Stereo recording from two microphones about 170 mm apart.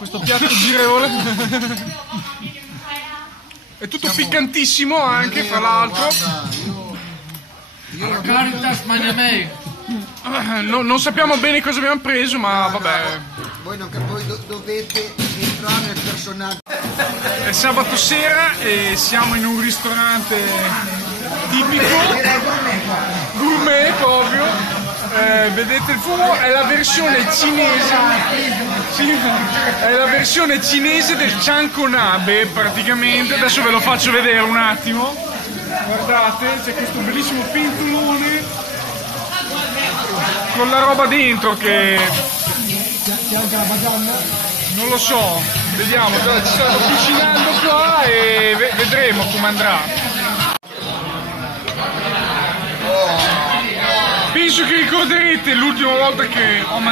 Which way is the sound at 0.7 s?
25° left (ahead or behind).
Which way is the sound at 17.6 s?
10° right (ahead or behind).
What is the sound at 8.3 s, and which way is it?
A man's voice, 50° left (ahead or behind).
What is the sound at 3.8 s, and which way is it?
Speech, 15° left (ahead or behind).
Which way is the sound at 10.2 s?
10° left (ahead or behind).